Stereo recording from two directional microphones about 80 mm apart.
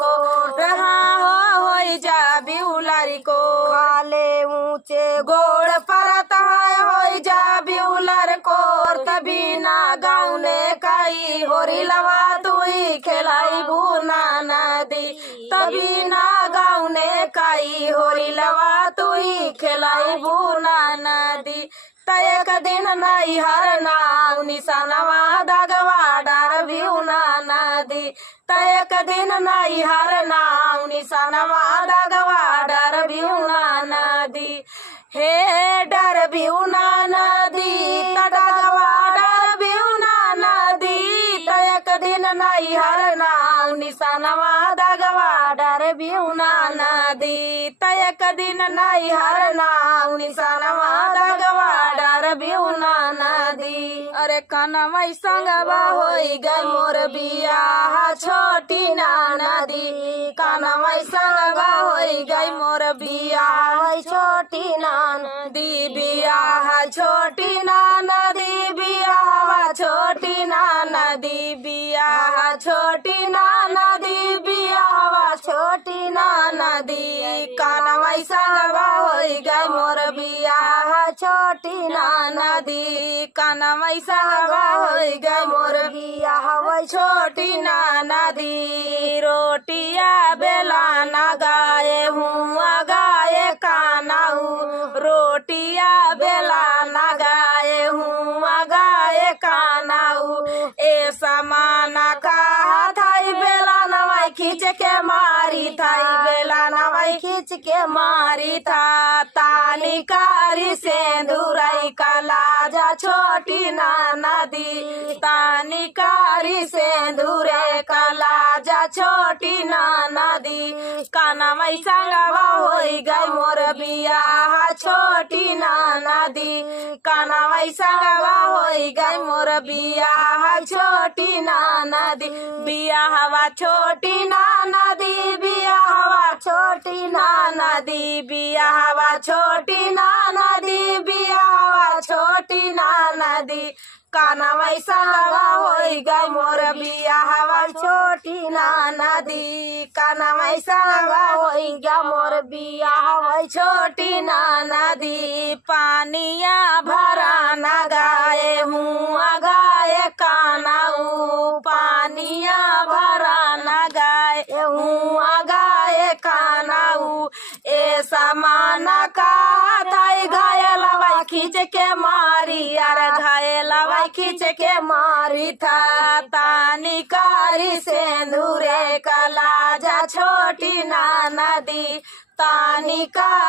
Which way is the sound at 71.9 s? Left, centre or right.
Left.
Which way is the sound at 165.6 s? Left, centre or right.
Left.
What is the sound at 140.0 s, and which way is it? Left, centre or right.
Child singing, left.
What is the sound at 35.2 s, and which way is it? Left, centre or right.
Female singing, left.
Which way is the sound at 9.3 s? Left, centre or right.
Left.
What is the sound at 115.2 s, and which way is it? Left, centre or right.
Child singing, left.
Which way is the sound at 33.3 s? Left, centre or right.
Left.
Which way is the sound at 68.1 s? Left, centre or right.
Left.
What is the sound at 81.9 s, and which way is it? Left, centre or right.
Child singing, left.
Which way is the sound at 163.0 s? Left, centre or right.
Left.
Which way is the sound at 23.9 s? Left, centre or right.
Left.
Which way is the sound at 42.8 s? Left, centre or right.
Left.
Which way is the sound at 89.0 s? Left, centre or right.
Left.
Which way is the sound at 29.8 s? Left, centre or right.
Left.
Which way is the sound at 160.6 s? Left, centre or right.
Left.